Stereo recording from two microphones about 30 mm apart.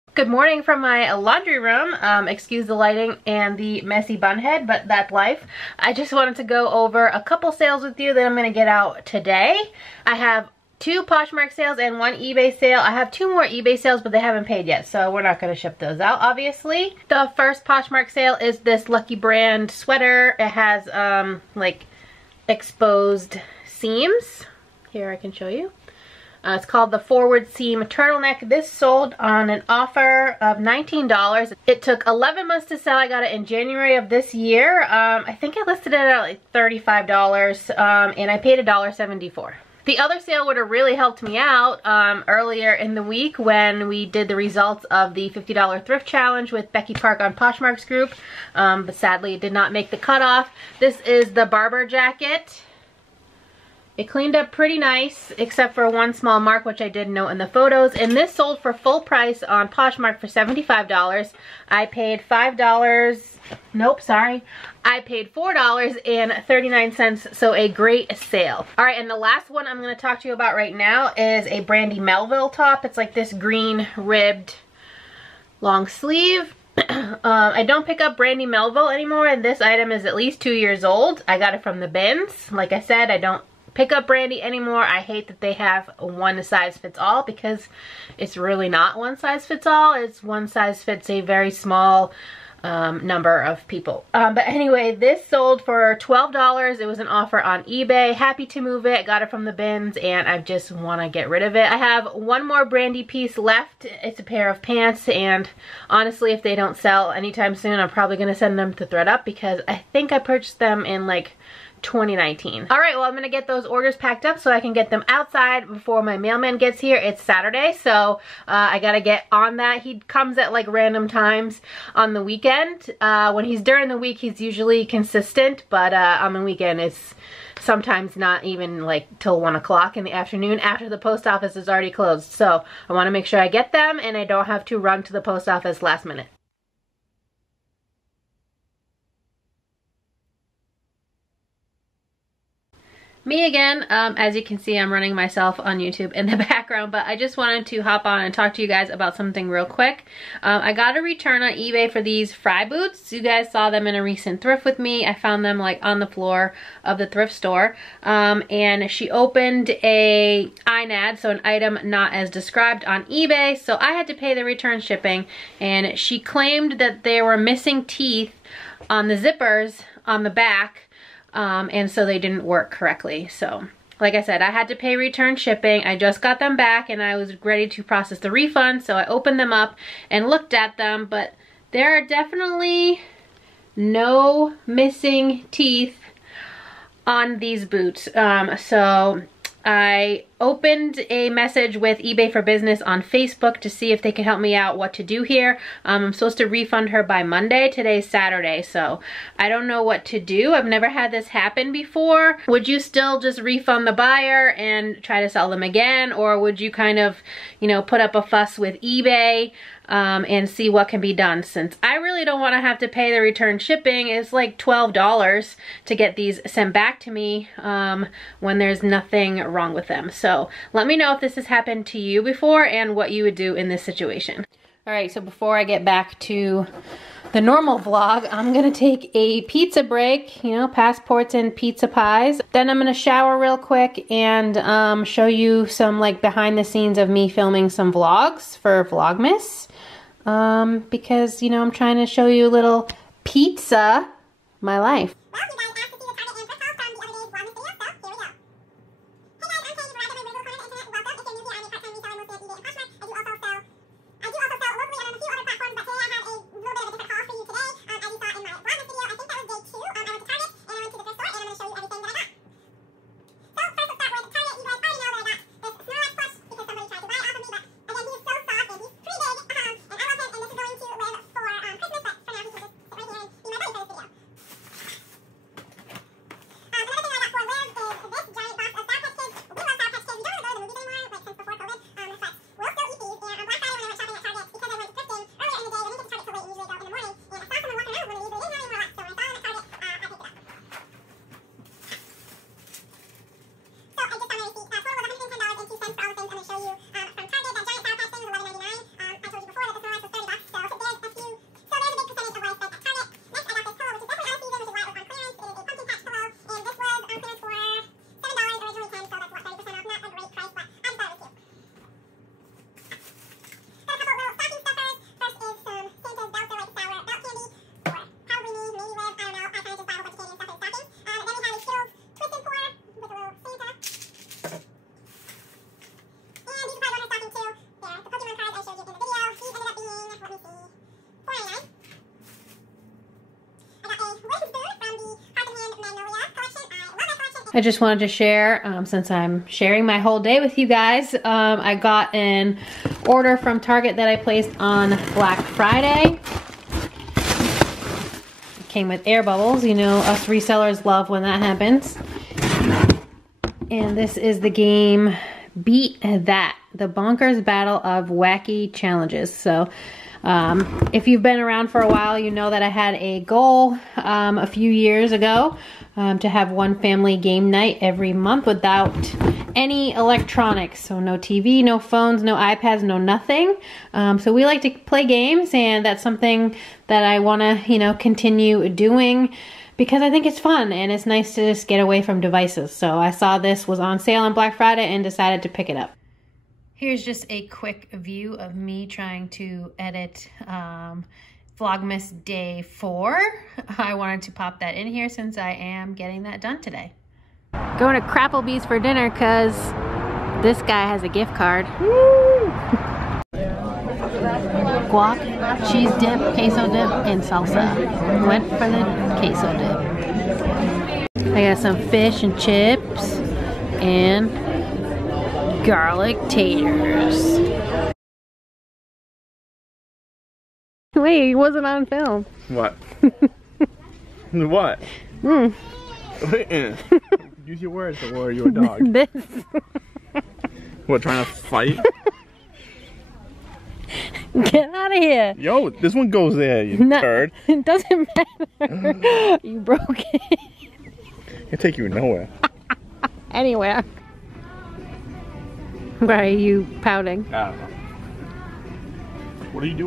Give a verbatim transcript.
Good morning from my laundry room. Um, excuse the lighting and the messy bun head, but that's life. I just wanted to go over a couple sales with you that I'm going to get out today. I have two Poshmark sales and one eBay sale. I have two more eBay sales, but they haven't paid yet, so we're not going to ship those out, obviously. The first Poshmark sale is this Lucky Brand sweater. It has um, like exposed seams. Here, I can show you. Uh, it's called the Forward Seam Turtleneck. This sold on an offer of nineteen dollars. It took eleven months to sell. I got it in January of this year. Um, I think I listed it at like thirty-five dollars, um, and I paid a dollar seventy-four. The other sale would have really helped me out um, earlier in the week when we did the results of the fifty dollar thrift challenge with Becky Park on Poshmark's group, um, but sadly it did not make the cutoff. This is the Barber jacket. It cleaned up pretty nice, except for one small mark, which I did note in the photos. And this sold for full price on Poshmark for seventy-five dollars. I paid five dollars. Nope, sorry. I paid four dollars and thirty-nine cents, so a great sale. All right, and the last one I'm going to talk to you about right now is a Brandy Melville top. It's like this green ribbed long sleeve. um, I don't pick up Brandy Melville anymore, and this item is at least two years old. I got it from the bins. Like I said, I don't pick up Brandy anymore. I hate that they have one size fits all, because it's really not one size fits all. It's one size fits a very small um, number of people. Um, but anyway, this sold for twelve dollars. It was an offer on eBay. Happy to move it. Got it from the bins, and I just want to get rid of it. I have one more Brandy piece left. It's a pair of pants, and honestly, if they don't sell anytime soon, I'm probably going to send them to ThredUp, because I think I purchased them in like twenty nineteen. All right, well, I'm gonna get those orders packed up so I can get them outside before my mailman gets here. It's Saturday, so uh, I gotta get on that. He comes at like random times on the weekend. Uh, when he's during the week, he's usually consistent, but uh, on the weekend, it's sometimes not even like till one o'clock in the afternoon after the post office is already closed. So I wanna make sure I get them and I don't have to run to the post office last minute. Me again. Um, as you can see, I'm running myself on YouTube in the background, but I just wanted to hop on and talk to you guys about something real quick. Um, I got a return on eBay for these Frye boots. You guys saw them in a recent thrift with me. I found them like on the floor of the thrift store, um, and she opened a I N A D, so an item not as described on eBay, so I had to pay the return shipping, and she claimed that there were missing teeth on the zippers on the back. Um, and so they didn't work correctly. So like I said, I had to pay return shipping. I just got them back and I was ready to process the refund. So I opened them up and looked at them, but there are definitely no missing teeth on these boots. Um, so I opened a message with eBay for Business on Facebook to see if they could help me out what to do here. Um, I'm supposed to refund her by Monday. Today's Saturday, so I don't know what to do. I've never had this happen before. Would you still just refund the buyer and try to sell them again? Or would you kind of, you know, put up a fuss with eBay um, and see what can be done? Since I really don't want to have to pay the return shipping. It's like twelve dollars to get these sent back to me um, when there's nothing wrong with them. So So let me know if this has happened to you before and what you would do in this situation. All right, so before I get back to the normal vlog, I'm gonna take a pizza break, you know, passports and pizza pies. Then I'm gonna shower real quick and um, show you some like behind the scenes of me filming some vlogs for Vlogmas. Um, because, you know, I'm trying to show you a little pizza, my life. Well, you guys asked to see the target and first haul from the other day's Vlogmas video, so here we go. Hey guys, I'm Paige, writer of Regular Corner Internet. Welcome. If you're new here, I'm a part-time reseller mostly at eBay and Poshmark. I do also sell, I do also sell locally and on a few other platforms, but today I have a little bit of a different haul for you today. Um, as you saw in my Vlogmas video, I think that was day two. Um, I went to Target and I went to the thrift store and I'm going to show you everything that I got. So first let's start with Target. You guys already know that I got this Snorlax plush because somebody tried to buy it off of me, but again, he is so soft and he's pretty big, um, and I love him, and this is going to live for um, Christmas, but for now he can just sit right here and be my buddy for this video. Um, another thing I got for Liv is this giant box of Sour Patch Kids. We love Sour Patch Kids. We don't really go to the movies anymore, like since before COVID, um, but we'll still eat these. And on Black Friday when I went shopping at Target, because I went thrifting earlier in the day, when I get to Target so late and usually go in the morning, and I saw someone walking around with one of these, but they didn't have any more left, so when I saw them at Target, uh, I picked it up. So I just found my receipt. Uh, total was one hundred ten dollars and two cents for all the things I'm going to show you um, from Target. That giant Sour Patch thing was eleven ninety-nine. Um, I told you before that the Snorlax was thirty bucks, so there's a few. So there's a big percentage of what I spent at Target. Next, I got this pillow, which is definitely out of season, which is why it was on clearance. It is a pumpkin patch pillow, and this was on clearance for seven dollars, originally ten, so that's what, thirty percent off. Not a great price, but I just thought it was cute. Got a couple little stocking stuffers. First is some Santa's Belt, like sour belt candy, or probably me, maybe Liv, I don't know. I kind of just buy a whole bunch of candy and stuff in stockings. Um, and then we have a Skittles Twist and Pour with a little Santa. And these are probably going in a stocking too. Yeah, the Pokemon cards I showed you in the video. These ended up being, let me see, four ninety-nine. I got a wooden spoon from the Heart and Hand Magnolia collection. I love that collection. I just wanted to share, um, since I'm sharing my whole day with you guys, um, I got an order from Target that I placed on Black Friday. It came with air bubbles. You know, us resellers love when that happens. And this is the game Beat That, the Bonkers Battle of Wacky Challenges. So um, if you've been around for a while, you know that I had a goal um, a few years ago um, to have one family game night every month without any electronics. So no T V, no phones, no iPads, no nothing. Um, so we like to play games, and that's something that I want to, you know, continue doing, because I think it's fun and it's nice to just get away from devices. So I saw this was on sale on Black Friday and decided to pick it up. Here's just a quick view of me trying to edit um, Vlogmas day four. I wanted to pop that in here since I am getting that done today. Going to Crapplebee's for dinner because this guy has a gift card. Woo! Guac, cheese dip, queso dip, and salsa. Went for the queso dip. I got some fish and chips and garlic taters. Wait, he wasn't on film. What? What? Mm. Use your words or your dog. This. What, trying to fight? Get out of here. Yo, this one goes there, you no, turd. It doesn't matter. You broke it. It'll take you nowhere. Anywhere. Why are you pouting? I don't know. What are you doing?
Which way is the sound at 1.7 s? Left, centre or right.
Centre.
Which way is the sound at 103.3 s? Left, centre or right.
Centre.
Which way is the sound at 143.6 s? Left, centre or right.
Right.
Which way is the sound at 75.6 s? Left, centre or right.
Centre.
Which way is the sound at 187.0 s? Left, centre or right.
Centre.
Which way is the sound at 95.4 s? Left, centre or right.
Centre.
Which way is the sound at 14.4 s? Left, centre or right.
Centre.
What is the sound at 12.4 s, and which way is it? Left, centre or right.
A woman's voice, centre.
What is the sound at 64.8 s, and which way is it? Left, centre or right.
Speech, centre.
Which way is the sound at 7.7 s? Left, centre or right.
Centre.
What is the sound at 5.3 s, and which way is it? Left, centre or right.
Speech, centre.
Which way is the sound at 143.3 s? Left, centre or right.
Centre.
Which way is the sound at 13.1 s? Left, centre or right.
Centre.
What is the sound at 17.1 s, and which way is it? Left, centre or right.
Speech, centre.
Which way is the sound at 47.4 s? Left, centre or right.
Centre.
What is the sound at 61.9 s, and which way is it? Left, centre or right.
Speech, centre.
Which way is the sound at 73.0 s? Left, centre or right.
Centre.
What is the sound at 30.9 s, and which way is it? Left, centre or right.
Speech, centre.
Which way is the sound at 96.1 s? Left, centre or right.
Centre.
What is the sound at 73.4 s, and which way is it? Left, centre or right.
A woman's voice, centre.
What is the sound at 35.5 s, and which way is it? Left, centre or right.
Speech, centre.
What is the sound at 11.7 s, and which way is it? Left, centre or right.
A woman's voice, centre.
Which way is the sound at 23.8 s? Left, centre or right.
Centre.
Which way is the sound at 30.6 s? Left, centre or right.
Centre.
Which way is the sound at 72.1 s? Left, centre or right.
Left.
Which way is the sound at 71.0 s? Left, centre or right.
Centre.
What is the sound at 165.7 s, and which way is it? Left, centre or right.
A woman's voice, centre.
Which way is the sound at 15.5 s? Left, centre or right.
Centre.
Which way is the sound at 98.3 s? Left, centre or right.
Centre.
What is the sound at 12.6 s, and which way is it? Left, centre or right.
A woman's voice, centre.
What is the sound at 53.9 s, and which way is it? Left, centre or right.
Speech, right.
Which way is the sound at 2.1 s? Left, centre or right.
Centre.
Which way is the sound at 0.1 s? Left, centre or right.
Centre.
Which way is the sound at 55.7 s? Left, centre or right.
Centre.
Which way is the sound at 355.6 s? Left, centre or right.
Left.